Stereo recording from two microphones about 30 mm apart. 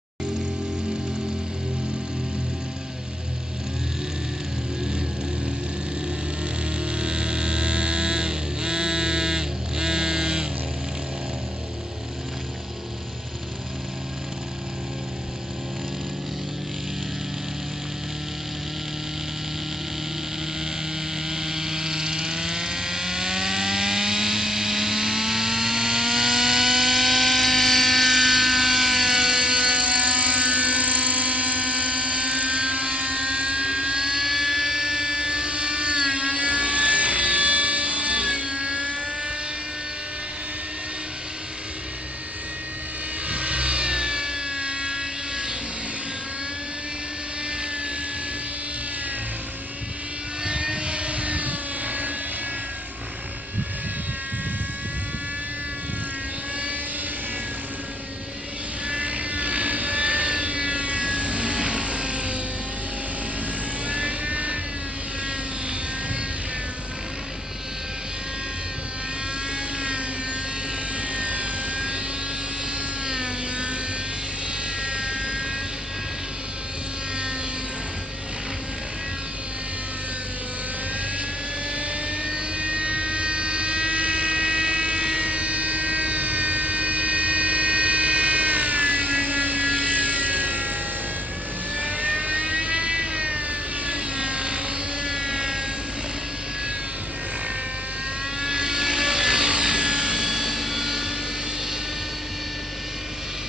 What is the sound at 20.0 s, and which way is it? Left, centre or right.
Vehicle, centre.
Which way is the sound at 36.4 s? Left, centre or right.
Right.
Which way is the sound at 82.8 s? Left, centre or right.
Right.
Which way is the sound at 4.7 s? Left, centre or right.
Right.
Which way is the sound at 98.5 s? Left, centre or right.
Right.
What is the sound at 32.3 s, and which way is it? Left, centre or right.
Vehicle, right.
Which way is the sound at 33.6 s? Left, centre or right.
Right.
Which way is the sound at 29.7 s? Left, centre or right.
Right.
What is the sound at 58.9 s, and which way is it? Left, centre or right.
Vehicle, right.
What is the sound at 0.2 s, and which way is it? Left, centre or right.
Music, right.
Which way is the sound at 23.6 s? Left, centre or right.
Centre.